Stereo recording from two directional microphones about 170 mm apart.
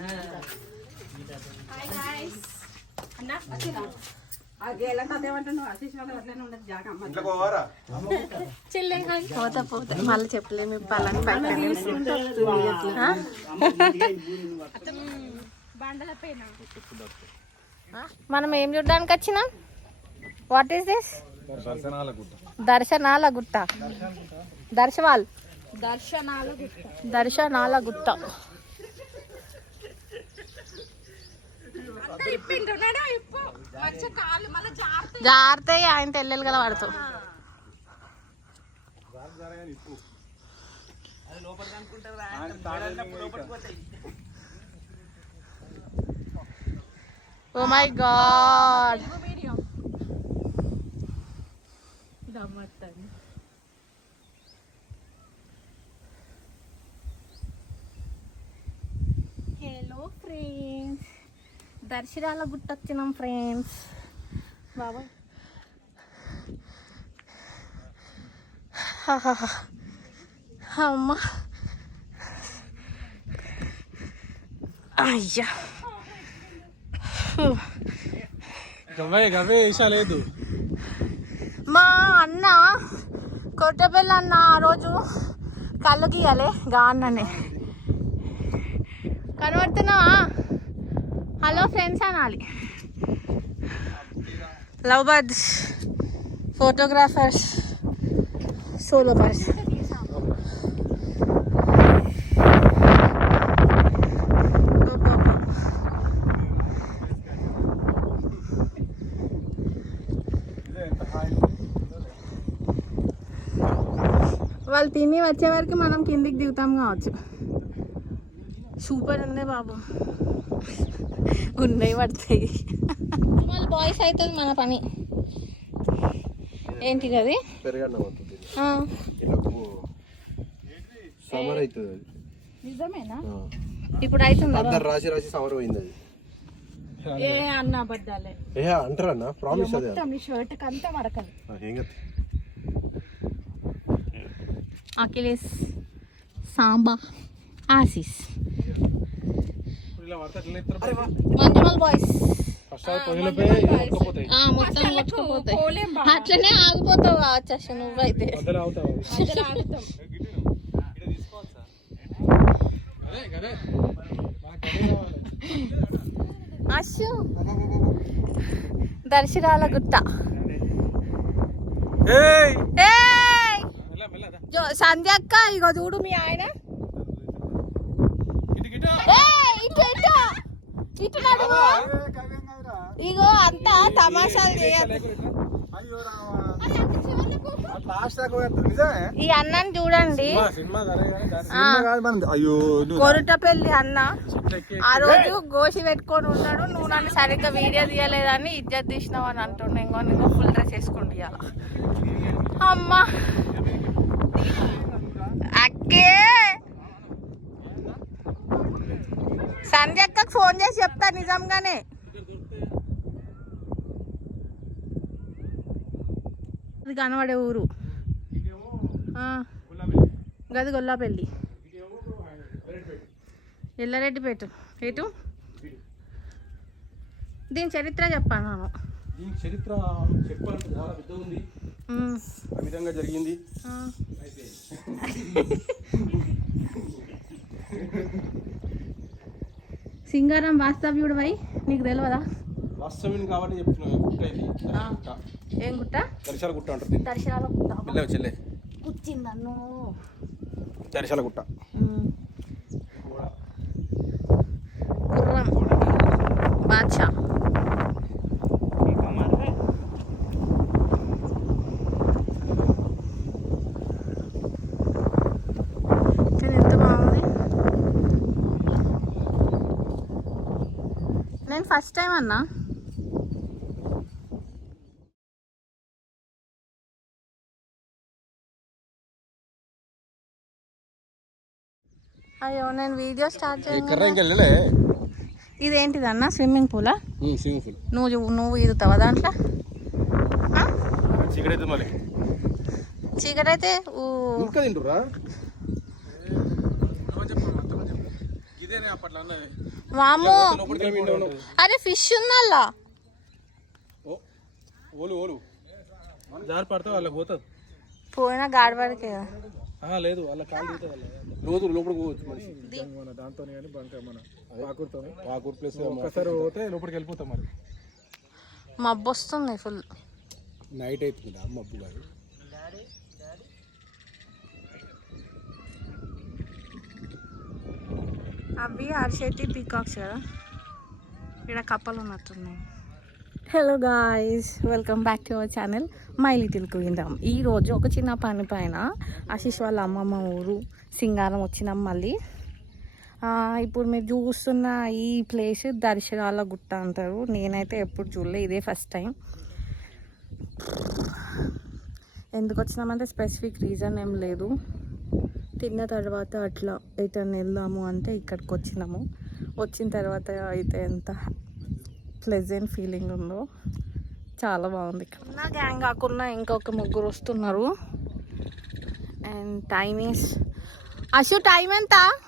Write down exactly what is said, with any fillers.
Hi guys అన్న ఆ గేల కదేమంటున్నావు ఆశీష్ వాళ్ళ అట్లనే ఉండదు జాగ అమ్మ ఇంట్లో పోవారా చెల్లె హాయ్ పోతా పోతా మళ్ళీ చెప్పలేము ఇప్పాలని బయట బండల పైన మనం ఏం చూడడానికి వచ్చినాం వాట్ ఈస్ దిస్ దర్శనాల గుట్ట దర్శనాల గుట్ట దర్శవాల్ దర్శనాల గుట్ట దర్శనాల గుట్ట జాగ్రత్త ఆయన తెల్లలు కదా పడతావు oh my God hello friends దర్శనాల గుట్ట వచ్చినాం ఫ్రెండ్స్ బాబాయ్ అమ్మ అయ్యా లేదు మా అన్న కొట్టబెల్లి అన్న ఆ రోజు కళ్ళు గీయాలి గా అన్ననే కనబడుతున్నావా హలో ఫ్రెండ్స్ అనాలి love birds photographers solo birds వాళ్ళు తిని వచ్చే వరకు మనం కిందికి దిగుతాం కావచ్చు సూపర్ ఉంది బాబు ఉన్నాయి పడతాయి మళ్ళీ బాయ్స్ అవుతుంది మన పని ఏంటిది అది నిజమేనా ఇప్పుడు అవుతుంది రాసి రాసి సవర్ పోయింది అది ఏ అన్న అబద్ధాలే ఏ అంటారా అన్న ప్రామిస్ అదే మొత్తం ఈ షర్ట్ కి అంతా మరకలు అఖిలేష్ సాంబా ఆశీష్ మంజుమల్ బాయ్స్ మొత్తం కొట్టుకుపోతాయి అట్లనే ఆగిపోతావు కావచ్చు నువ్వైతే అశు దర్శనాల గుట్ట సంధ్యక్క ఇగో చూడు మీ ఆయన ఇగో అంతా తమాషాలు చేయద్దు ఈ అన్నని చూడండి కొరటపల్లి అన్న ఆ రోజు గోసి పెట్టుకొని ఉన్నాడు నువ్వు నన్ను సరిగ్గా వీడియో తీయలేదని ఇజ్జత్ తీసినావు అని అంటున్నా ఇంకో నీకు ఫుల్ డ్రెస్ వేసుకుంటా అమ్మా అక్కే సంధ్య అక్కకు ఫోన్ చేసి చెప్తా నిజంగానే. అది కనబడే ఊరు గది గొల్లాపల్లి ఎల్లారెడ్డిపేట. ఎటు దీని చరిత్ర చెప్పాను. దీని చరిత్ర చెప్పాలంటే చాలా పెద్ద ఉంది. ఆ విధంగా జరిగింది. సింగారం వాస్తవ్యుడు వై నీకు తెలియదా? వాస్తవ్యుని కాబట్టి చెప్తున్నా. ఏం గుట్ట? దర్శనాల గుట్ట అంటారు. దర్శనాల గుట్ట చెల్లె కూర్చిందన్ను. దర్శనాల గుట్ట బాద్షా ఎంత బాగుంది. నేను ఫస్ట్ టైం అన్నా. అయ్యో నేను వీడియో స్టార్ట్ చేయాలి. ఇదేంటిది అన్న? స్విమ్మింగ్ పూలా? Swimming pool. నువ్వు నువ్వు ఈదుతావా దాంట్లో? చీకటి అయితే వాము. అరే ఫిష్ ఉందల్లా. పోయినా గాడి పడికే లేదు వాళ్ళ కాలు రోజు లోపలికి పోవచ్చు మనిషి మన దాంతో కానీ బంక మన పాకూరుతో పాకూరు ప్లేస్ ఒక్కసారి పోతే లోపలికి వెళ్ళిపోతాం. మరి మబ్బు వస్తుంది ఫుల్. నైట్ అవుతుంది మబ్బు కాదు. అవి అరిశెట్టి పీకాక్స్ కదా. ఇక్కడ కప్పలు ఉన్నట్టున్నాయి. Hello guys, welcome back to our channel my little queen Ram. ఈరోజు ఒక చిన్న పని పైన ఆశీష్ వాళ్ళ అమ్మమ్మ ఊరు సింగారం వచ్చినాం మళ్ళీ. ఇప్పుడు మీరు చూస్తున్న ఈ ప్లేస్ దర్శనాల గుట్ట అంటారు. నేనైతే ఎప్పుడు చూడలే, ఇదే ఫస్ట్ టైం. ఎందుకు వచ్చినామంటే స్పెసిఫిక్ రీజన్ ఏం లేదు. తిన్న తర్వాత అట్లా ఎటన్నా వెళ్దాము అంటే ఇక్కడికి వచ్చినాము. వచ్చిన తర్వాత అయితే ఎంత ప్లెజెంట్ ఫీలింగ్ ఉందో, చాలా బాగుంది. నా గ్యాంగ్ కాకుండా ఇంకొక ముగ్గురు వస్తున్నారు. And time is Ashu time ఎంత?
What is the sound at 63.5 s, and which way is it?
Speech, 25° left (ahead or behind).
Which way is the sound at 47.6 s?
25° left (ahead or behind).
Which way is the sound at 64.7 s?
20° left (ahead or behind).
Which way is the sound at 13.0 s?
25° left (ahead or behind).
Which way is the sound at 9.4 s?
25° left (ahead or behind).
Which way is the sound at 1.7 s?
Centre (ahead or behind).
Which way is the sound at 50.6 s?
10° right (ahead or behind).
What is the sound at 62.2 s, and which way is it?
Speech, 15° left (ahead or behind).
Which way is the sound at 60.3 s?
10° left (ahead or behind).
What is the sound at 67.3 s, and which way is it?
Gasp, 15° left (ahead or behind).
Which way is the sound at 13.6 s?
45° left (ahead or behind).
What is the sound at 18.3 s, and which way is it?
A woman's voice, 10° right (ahead or behind).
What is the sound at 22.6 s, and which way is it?
A woman's voice, 5° right (ahead or behind).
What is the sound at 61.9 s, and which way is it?
Speech, 5° left (ahead or behind).